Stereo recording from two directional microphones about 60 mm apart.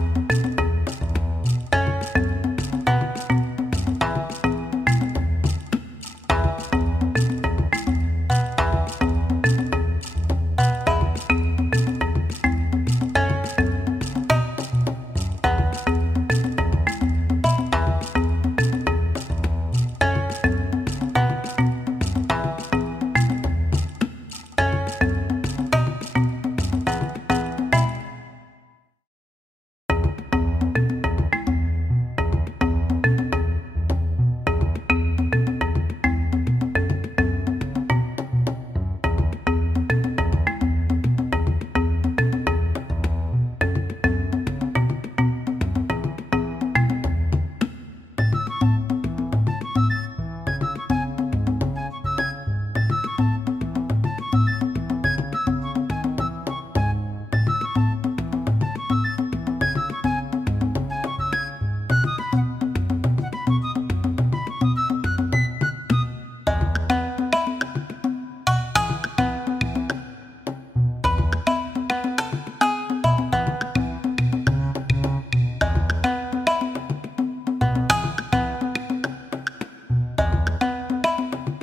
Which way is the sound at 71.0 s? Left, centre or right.
Centre.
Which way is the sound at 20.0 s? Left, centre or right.
Centre.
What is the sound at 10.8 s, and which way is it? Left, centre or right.
Music, centre.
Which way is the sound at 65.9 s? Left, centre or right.
Centre.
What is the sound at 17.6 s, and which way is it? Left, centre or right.
Music, centre.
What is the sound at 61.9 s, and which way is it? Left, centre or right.
Music, centre.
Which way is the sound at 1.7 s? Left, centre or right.
Centre.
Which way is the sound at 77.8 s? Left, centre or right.
Centre.